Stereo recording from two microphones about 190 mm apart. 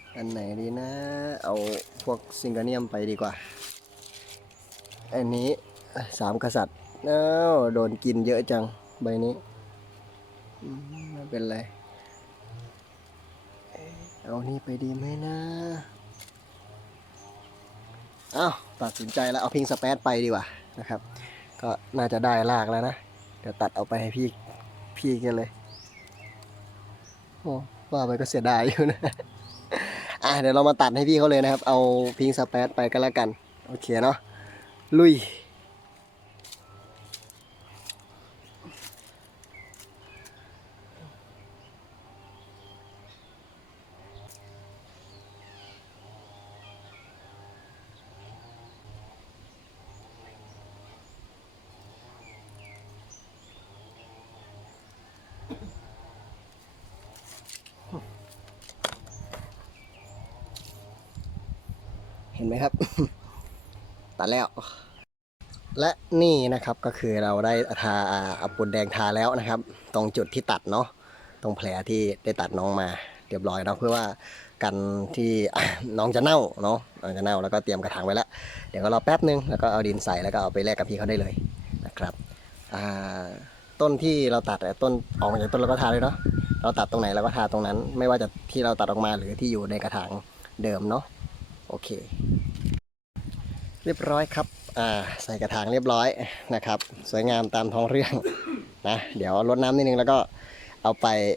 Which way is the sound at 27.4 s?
Centre (ahead or behind).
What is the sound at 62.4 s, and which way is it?
Speech, 25° right (ahead or behind).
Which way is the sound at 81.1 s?
5° right (ahead or behind).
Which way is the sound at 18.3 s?
5° right (ahead or behind).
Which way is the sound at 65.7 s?
Centre (ahead or behind).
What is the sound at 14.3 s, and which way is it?
Speech, 15° left (ahead or behind).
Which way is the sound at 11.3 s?
5° left (ahead or behind).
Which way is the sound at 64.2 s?
25° right (ahead or behind).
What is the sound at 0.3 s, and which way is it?
Speech, 5° left (ahead or behind).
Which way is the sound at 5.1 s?
5° left (ahead or behind).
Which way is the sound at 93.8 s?
5° left (ahead or behind).